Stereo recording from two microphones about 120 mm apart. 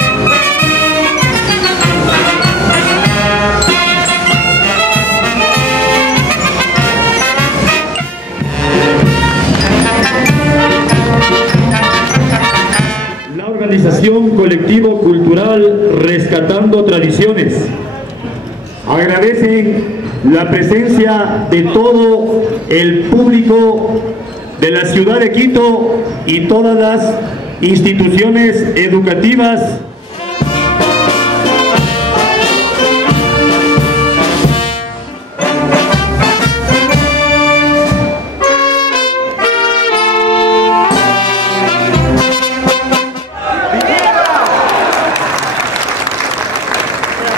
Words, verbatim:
Organización Colectivo Cultural Rescatando Tradiciones agradecen la presencia de todo el público de la ciudad de Quito y todas las instituciones educativas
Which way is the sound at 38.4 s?
45° left (ahead or behind).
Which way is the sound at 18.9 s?
30° right (ahead or behind).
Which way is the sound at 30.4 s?
45° left (ahead or behind).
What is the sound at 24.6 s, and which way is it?
A man's voice, 20° right (ahead or behind).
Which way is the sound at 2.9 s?
15° left (ahead or behind).